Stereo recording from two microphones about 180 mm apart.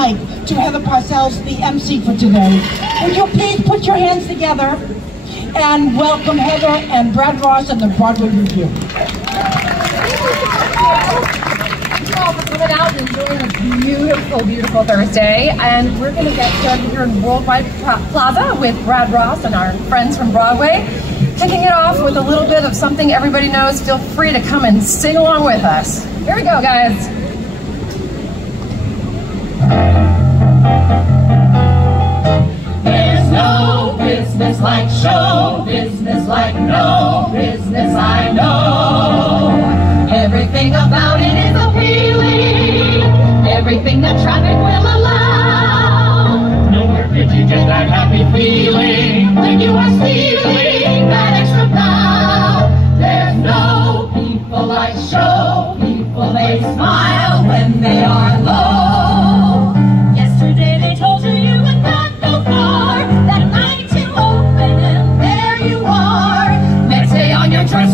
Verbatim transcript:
To Heather Parcells, the M C for today. Would you please put your hands together and welcome Heather and Brad Ross and the Broadway Review. Thank you all for coming out and enjoying a beautiful, beautiful Thursday. And we're going to get started here in Worldwide Plaza with Brad Ross and our friends from Broadway. Kicking it off with a little bit of something everybody knows. Feel free to come and sing along with us. Here we go, guys. There's no business like show business, like no business I know. Everything about it is appealing, everything that traffic will allow. Nowhere could you get that happy feeling when you are stealing that extra bow. There's no people like show people, they smile when they are low. Yesterday they told you you would not go far, that night you open and there you are. Next day on your dress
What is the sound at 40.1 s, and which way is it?
Music, 10° left (ahead or behind).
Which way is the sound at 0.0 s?
30° left (ahead or behind).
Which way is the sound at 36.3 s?
10° left (ahead or behind).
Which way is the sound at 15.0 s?
15° left (ahead or behind).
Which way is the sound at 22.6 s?
15° left (ahead or behind).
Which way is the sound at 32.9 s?
10° left (ahead or behind).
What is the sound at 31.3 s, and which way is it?
Music, 10° left (ahead or behind).